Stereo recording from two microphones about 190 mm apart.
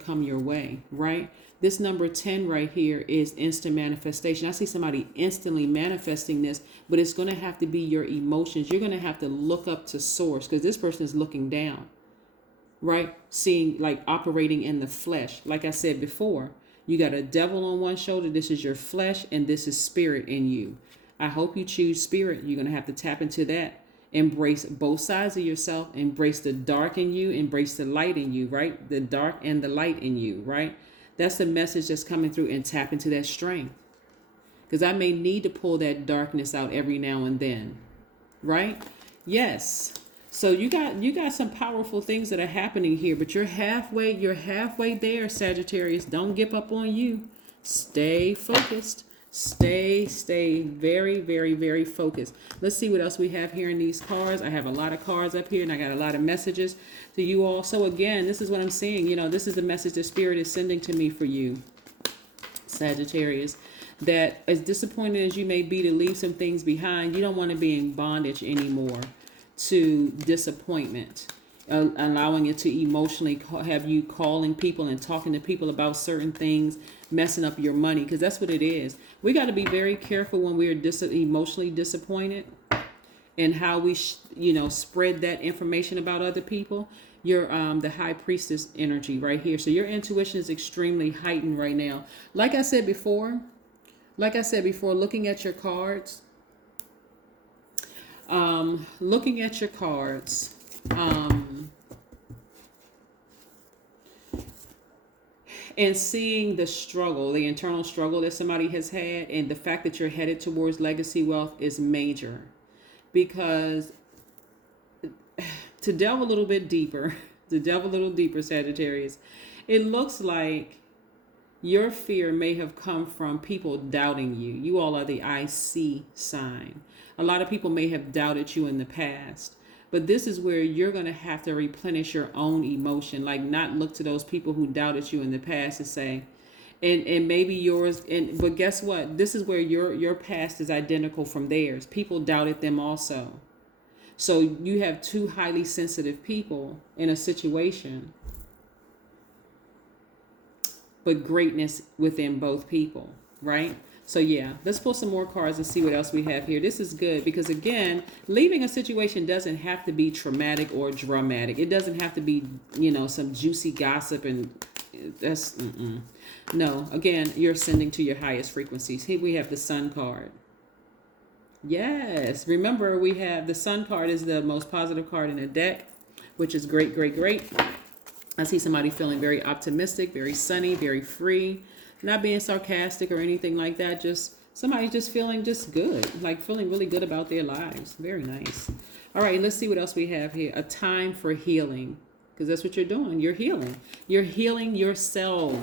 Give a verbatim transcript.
come your way, right? This number ten right here is instant manifestation. I see somebody instantly manifesting this, but it's going to have to be your emotions. You're going to have to look up to source, because this person is looking down, right? Seeing, like, operating in the flesh. Like I said before, you got a devil on one shoulder. This is your flesh, and this is spirit in you. I hope you choose spirit. You're going to have to tap into that. Embrace both sides of yourself. Embrace the dark in you. Embrace the light in you, right? The dark and the light in you, right? That's the message that's coming through, and tap into that strength. Because I may need to pull that darkness out every now and then, right? Yes. So you got you got some powerful things that are happening here, but you're halfway, you're halfway there, Sagittarius. Don't give up on you. Stay focused. Stay, stay very, very, very focused. Let's see what else we have here in these cards. I have a lot of cards up here, and I got a lot of messages to you all. So again, this is what I'm seeing. You know, this is the message the Spirit is sending to me for you, Sagittarius. That as disappointed as you may be to leave some things behind, you don't want to be in bondage anymore to disappointment. Uh, allowing it to emotionally call, have you calling people and talking to people about certain things, messing up your money, because that's what it is. We got to be very careful when we're dis- emotionally disappointed and how we, sh- you know, spread that information about other people. You're um, the high priestess energy right here. So your intuition is extremely heightened right now. Like I said before, like I said before, looking at your cards, um, looking at your cards, um, and seeing the struggle, the internal struggle that somebody has had, and the fact that you're headed towards legacy wealth is major. Because to delve a little bit deeper, to delve a little deeper, Sagittarius, it looks like your fear may have come from people doubting you. You all are the I C sign. A lot of people may have doubted you in the past. But this is where you're going to have to replenish your own emotion, like not look to those people who doubted you in the past and say, and, and maybe yours. And but guess what? This is where your, your past is identical from theirs. People doubted them also. So you have two highly sensitive people in a situation, but greatness within both people, right? So yeah, let's pull some more cards and see what else we have here. This is good because, again, leaving a situation doesn't have to be traumatic or dramatic. It doesn't have to be, you know, some juicy gossip and that's, mm-mm. No, again, you're ascending to your highest frequencies. Here we have the Sun card. Yes, remember we have the Sun card is the most positive card in the deck, which is great, great, great. I see somebody feeling very optimistic, very sunny, very free. Not being sarcastic or anything like that. Just somebody just feeling just good. Like feeling really good about their lives. Very nice. All right, let's see what else we have here. A time for healing. Because that's what you're doing. You're healing. You're healing yourself.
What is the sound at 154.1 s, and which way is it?
A woman's voice, 45° right (ahead or behind).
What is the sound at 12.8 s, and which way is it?
Speech, 35° right (ahead or behind).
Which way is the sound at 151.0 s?
40° right (ahead or behind).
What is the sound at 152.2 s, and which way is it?
A woman's voice, 40° right (ahead or behind).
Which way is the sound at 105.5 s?
40° right (ahead or behind).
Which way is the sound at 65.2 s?
40° right (ahead or behind).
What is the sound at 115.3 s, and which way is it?
Speech, 45° right (ahead or behind).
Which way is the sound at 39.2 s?
40° right (ahead or behind).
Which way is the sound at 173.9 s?
40° right (ahead or behind).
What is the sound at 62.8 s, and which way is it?
Speech, 40° right (ahead or behind).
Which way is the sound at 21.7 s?
40° right (ahead or behind).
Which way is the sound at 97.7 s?
45° right (ahead or behind).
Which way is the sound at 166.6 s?
45° right (ahead or behind).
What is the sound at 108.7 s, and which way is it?
Speech, 40° right (ahead or behind).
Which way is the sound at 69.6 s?
40° right (ahead or behind).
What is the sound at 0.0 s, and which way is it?
Speech, 35° right (ahead or behind).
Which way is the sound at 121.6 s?
40° right (ahead or behind).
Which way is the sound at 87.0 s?
45° right (ahead or behind).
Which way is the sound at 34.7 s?
40° right (ahead or behind).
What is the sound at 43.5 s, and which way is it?
Speech, 45° right (ahead or behind).